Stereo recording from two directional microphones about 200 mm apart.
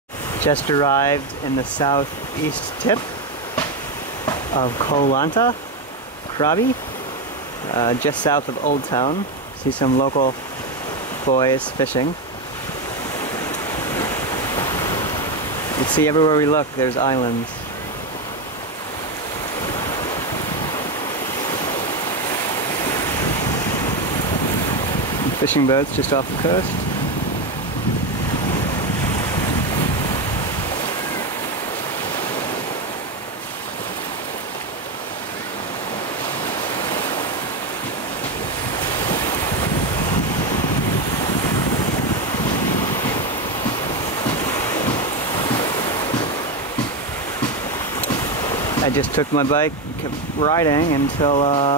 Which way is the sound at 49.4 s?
15° left (ahead or behind).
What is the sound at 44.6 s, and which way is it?
Waves, 10° left (ahead or behind).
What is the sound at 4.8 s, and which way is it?
Speech, 35° left (ahead or behind).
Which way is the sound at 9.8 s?
35° left (ahead or behind).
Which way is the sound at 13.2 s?
15° left (ahead or behind).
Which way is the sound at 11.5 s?
10° left (ahead or behind).